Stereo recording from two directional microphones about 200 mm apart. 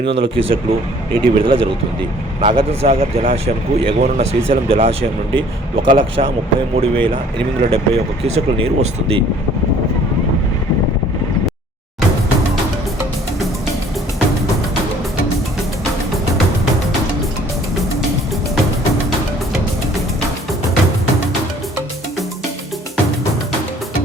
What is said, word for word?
ఎనిమిది వందల క్యూసెక్లు నీటి విడుదల జరుగుతుంది. నాగార్జున సాగర్ జలాశయంకు ఎగువనున్న శ్రీశైలం జలాశయం నుండి ఒక లక్ష ముప్పై మూడు వేల ఎనిమిది వందల డెబ్బై ఒక క్యూసెక్ల నీరు వస్తుంది.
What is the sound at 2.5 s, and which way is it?
Speech, 35° right (ahead or behind).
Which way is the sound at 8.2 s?
30° right (ahead or behind).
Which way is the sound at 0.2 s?
30° right (ahead or behind).